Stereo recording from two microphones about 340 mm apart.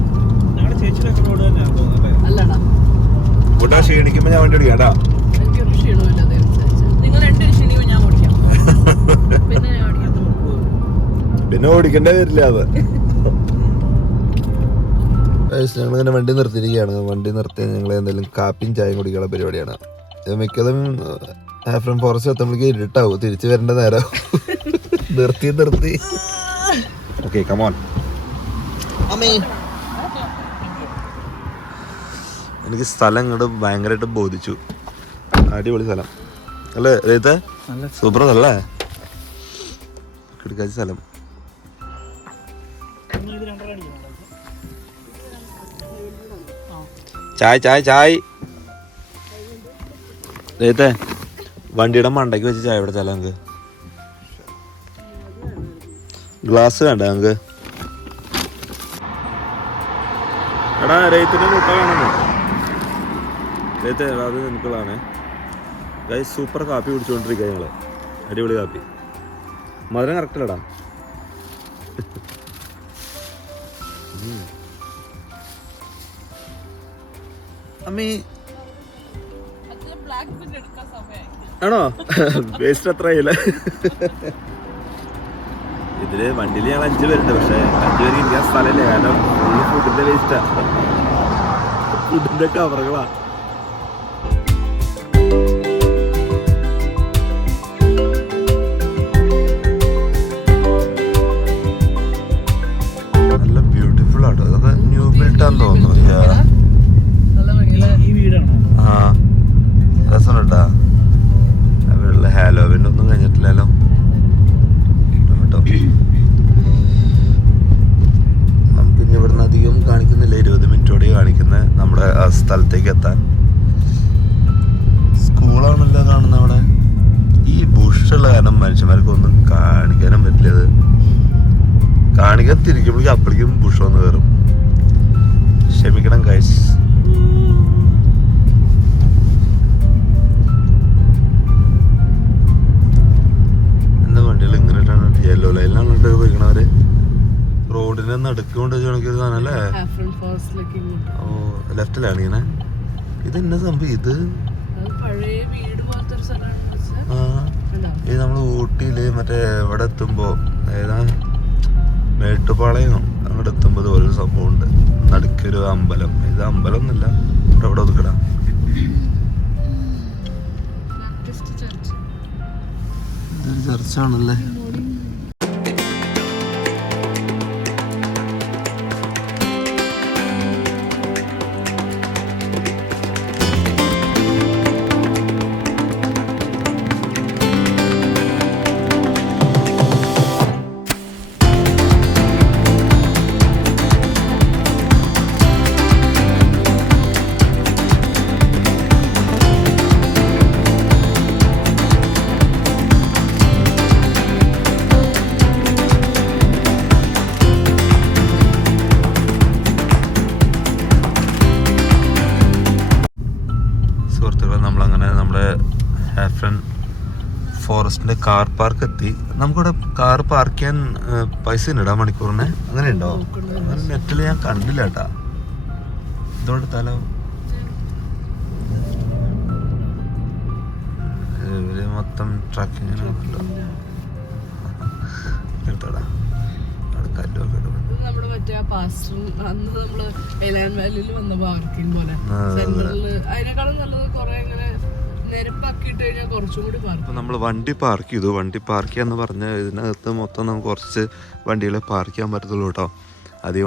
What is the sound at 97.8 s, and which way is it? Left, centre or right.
Music, centre.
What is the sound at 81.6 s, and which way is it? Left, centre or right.
Speech, centre.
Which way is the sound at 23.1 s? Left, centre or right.
Centre.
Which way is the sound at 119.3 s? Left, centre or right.
Centre.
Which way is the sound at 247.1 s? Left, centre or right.
Centre.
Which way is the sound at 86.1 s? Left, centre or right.
Left.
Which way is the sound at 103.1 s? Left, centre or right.
Centre.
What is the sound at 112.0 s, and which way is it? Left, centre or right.
Vehicle, centre.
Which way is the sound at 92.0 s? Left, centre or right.
Centre.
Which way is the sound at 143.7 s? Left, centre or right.
Centre.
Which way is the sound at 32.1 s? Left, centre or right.
Left.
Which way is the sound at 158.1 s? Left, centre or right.
Centre.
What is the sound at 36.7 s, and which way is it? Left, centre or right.
Speech, centre.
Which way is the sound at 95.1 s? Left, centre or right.
Centre.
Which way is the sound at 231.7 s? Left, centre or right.
Centre.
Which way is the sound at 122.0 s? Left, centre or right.
Centre.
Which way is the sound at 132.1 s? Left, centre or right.
Centre.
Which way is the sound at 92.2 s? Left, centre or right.
Centre.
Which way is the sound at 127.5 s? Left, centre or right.
Centre.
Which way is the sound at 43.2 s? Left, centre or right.
Left.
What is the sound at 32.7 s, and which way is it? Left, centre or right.
Speech, centre.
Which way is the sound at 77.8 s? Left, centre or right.
Centre.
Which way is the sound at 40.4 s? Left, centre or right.
Centre.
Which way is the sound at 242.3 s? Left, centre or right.
Centre.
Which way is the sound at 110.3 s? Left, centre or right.
Centre.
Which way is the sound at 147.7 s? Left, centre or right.
Centre.